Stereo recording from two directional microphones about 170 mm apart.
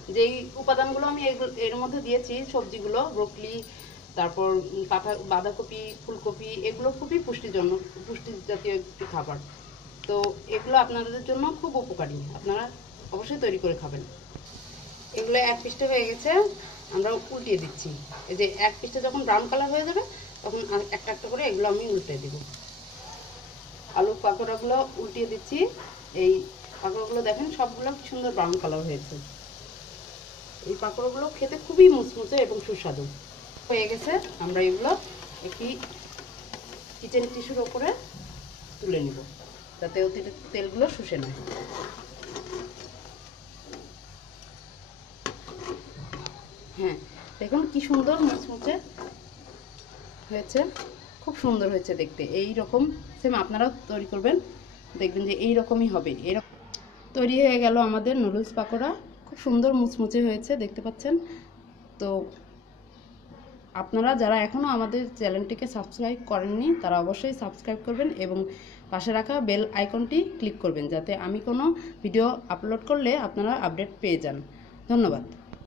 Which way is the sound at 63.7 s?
20° left (ahead or behind).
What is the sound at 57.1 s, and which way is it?
A woman's voice, 10° left (ahead or behind).